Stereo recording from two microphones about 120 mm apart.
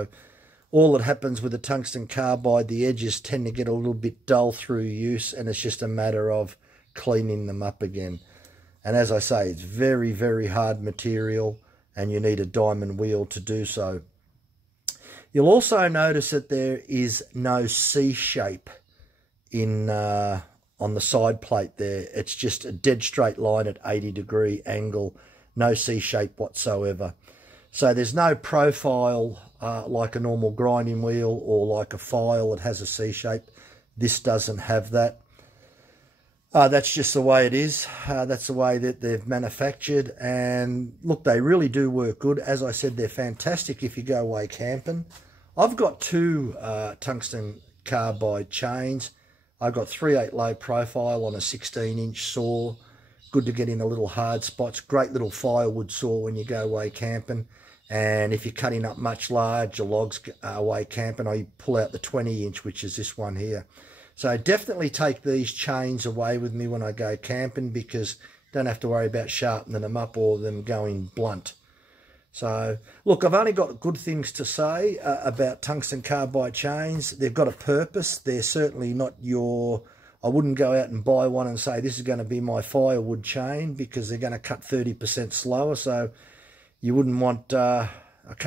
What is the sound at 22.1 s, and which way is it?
Speech, 10° right (ahead or behind).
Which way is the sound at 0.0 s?
15° right (ahead or behind).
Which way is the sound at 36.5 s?
20° right (ahead or behind).